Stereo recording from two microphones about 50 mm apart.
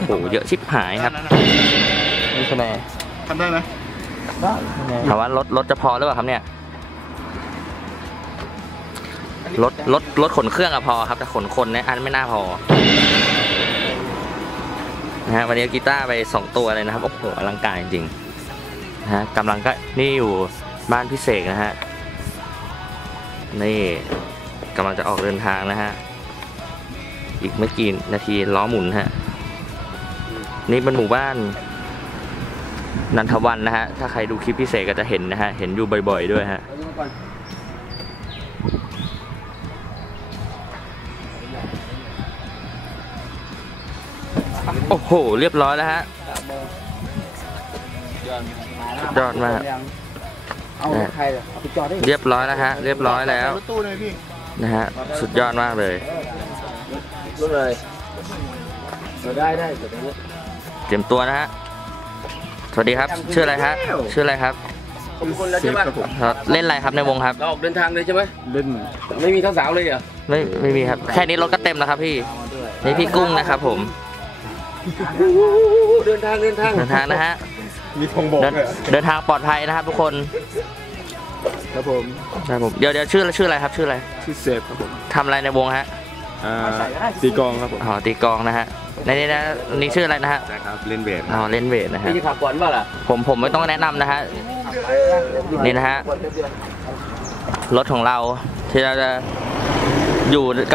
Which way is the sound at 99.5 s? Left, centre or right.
Left.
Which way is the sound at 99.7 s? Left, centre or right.
Left.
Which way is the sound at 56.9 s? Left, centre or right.
Centre.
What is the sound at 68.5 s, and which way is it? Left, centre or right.
Speech, centre.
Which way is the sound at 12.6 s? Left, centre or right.
Left.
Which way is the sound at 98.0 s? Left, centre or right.
Centre.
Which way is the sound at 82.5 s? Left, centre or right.
Centre.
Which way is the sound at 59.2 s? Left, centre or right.
Centre.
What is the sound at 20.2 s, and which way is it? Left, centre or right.
Speech, centre.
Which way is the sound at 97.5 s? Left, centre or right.
Centre.